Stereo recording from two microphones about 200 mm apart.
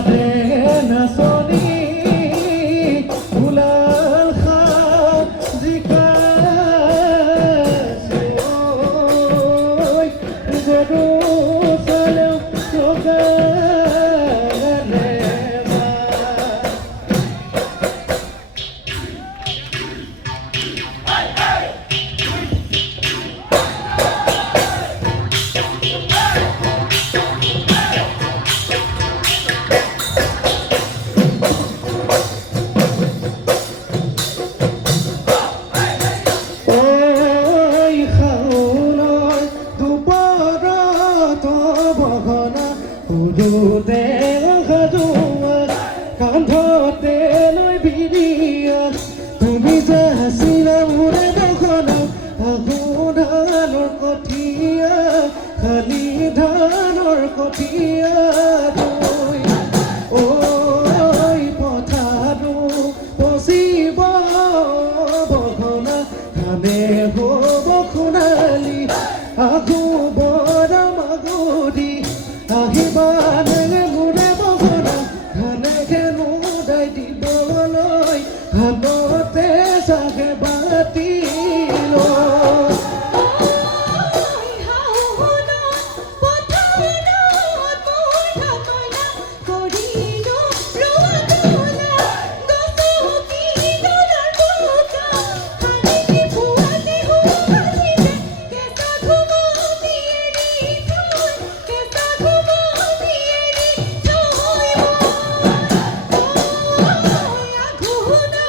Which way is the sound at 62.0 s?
50° right (ahead or behind).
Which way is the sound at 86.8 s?
50° right (ahead or behind).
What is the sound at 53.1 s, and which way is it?
Music, 55° right (ahead or behind).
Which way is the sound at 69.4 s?
50° right (ahead or behind).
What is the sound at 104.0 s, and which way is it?
Music, 55° right (ahead or behind).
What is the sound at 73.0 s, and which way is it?
Music, 50° right (ahead or behind).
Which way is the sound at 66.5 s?
50° right (ahead or behind).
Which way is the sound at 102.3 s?
55° right (ahead or behind).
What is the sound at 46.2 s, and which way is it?
Music, 45° right (ahead or behind).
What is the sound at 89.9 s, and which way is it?
Music, 55° right (ahead or behind).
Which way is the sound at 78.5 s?
50° right (ahead or behind).